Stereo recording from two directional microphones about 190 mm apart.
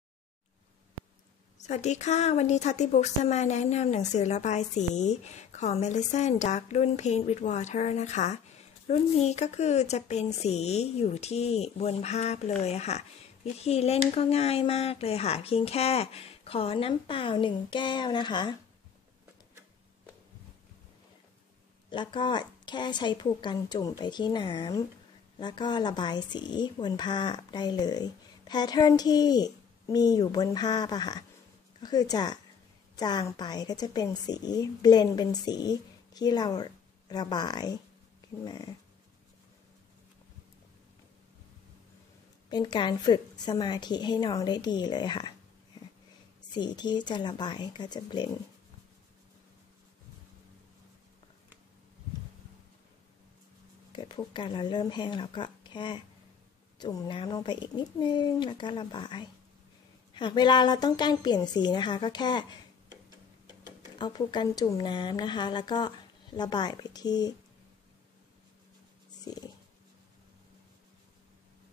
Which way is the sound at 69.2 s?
20° left (ahead or behind).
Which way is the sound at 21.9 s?
25° left (ahead or behind).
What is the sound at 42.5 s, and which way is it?
Speech, 25° left (ahead or behind).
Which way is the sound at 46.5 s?
20° left (ahead or behind).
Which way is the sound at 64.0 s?
25° left (ahead or behind).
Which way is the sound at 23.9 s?
25° left (ahead or behind).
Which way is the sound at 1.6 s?
35° left (ahead or behind).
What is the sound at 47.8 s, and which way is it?
Speech, 20° left (ahead or behind).